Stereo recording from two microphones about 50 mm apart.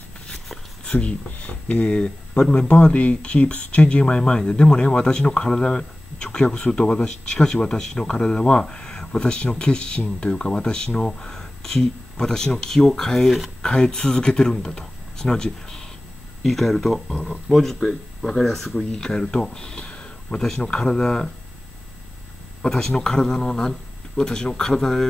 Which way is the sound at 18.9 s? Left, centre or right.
Centre.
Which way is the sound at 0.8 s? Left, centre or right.
Left.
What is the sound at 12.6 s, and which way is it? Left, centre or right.
Speech, centre.